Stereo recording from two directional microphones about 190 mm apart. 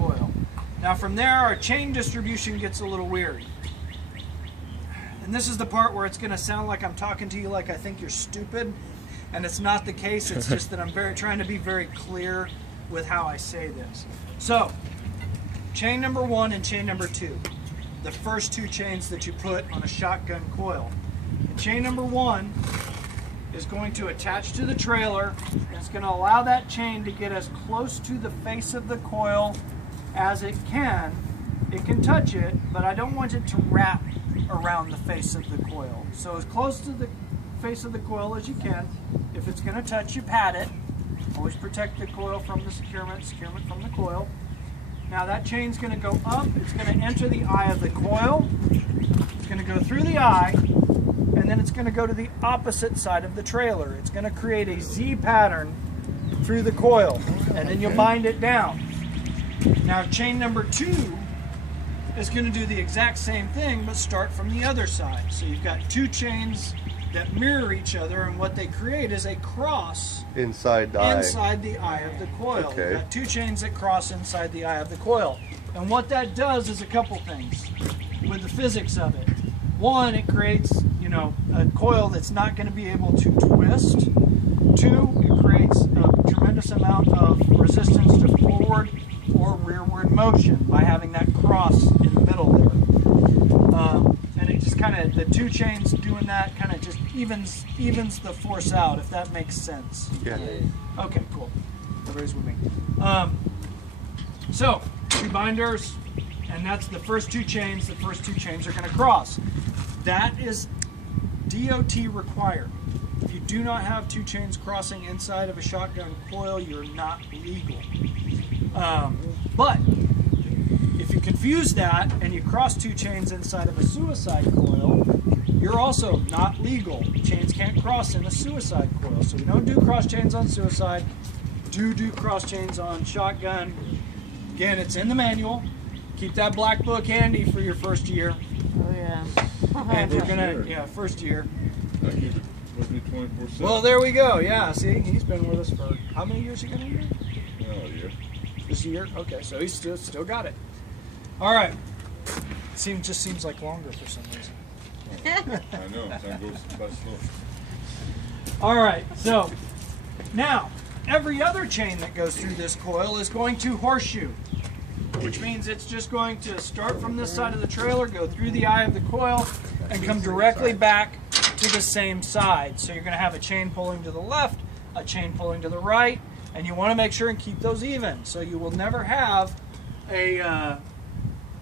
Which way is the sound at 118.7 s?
15° right (ahead or behind).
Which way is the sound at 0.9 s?
15° right (ahead or behind).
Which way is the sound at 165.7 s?
10° right (ahead or behind).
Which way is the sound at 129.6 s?
20° right (ahead or behind).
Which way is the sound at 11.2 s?
15° right (ahead or behind).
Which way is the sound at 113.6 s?
15° right (ahead or behind).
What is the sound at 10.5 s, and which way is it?
Speech, 5° left (ahead or behind).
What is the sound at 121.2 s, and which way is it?
Speech, 15° right (ahead or behind).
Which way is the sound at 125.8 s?
15° right (ahead or behind).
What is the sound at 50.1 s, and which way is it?
Speech, centre (ahead or behind).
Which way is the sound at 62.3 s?
15° right (ahead or behind).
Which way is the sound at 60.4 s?
15° right (ahead or behind).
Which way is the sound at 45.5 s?
5° right (ahead or behind).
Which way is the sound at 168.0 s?
15° right (ahead or behind).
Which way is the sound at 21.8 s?
10° right (ahead or behind).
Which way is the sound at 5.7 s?
15° right (ahead or behind).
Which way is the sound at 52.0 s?
5° right (ahead or behind).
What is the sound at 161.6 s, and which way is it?
Speech, 15° right (ahead or behind).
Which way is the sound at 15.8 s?
10° right (ahead or behind).